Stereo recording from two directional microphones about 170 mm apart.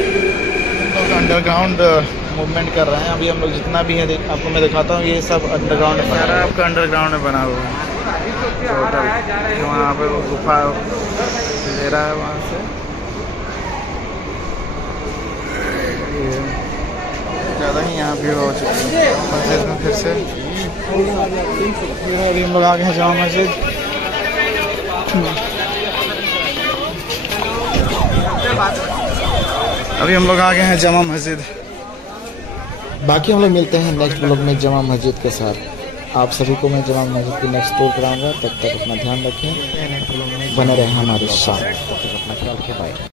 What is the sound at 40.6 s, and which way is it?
A man's voice, 50° left (ahead or behind).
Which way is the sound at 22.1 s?
35° right (ahead or behind).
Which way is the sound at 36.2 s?
45° left (ahead or behind).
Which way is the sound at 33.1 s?
50° left (ahead or behind).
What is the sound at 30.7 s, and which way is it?
A man's voice, 20° left (ahead or behind).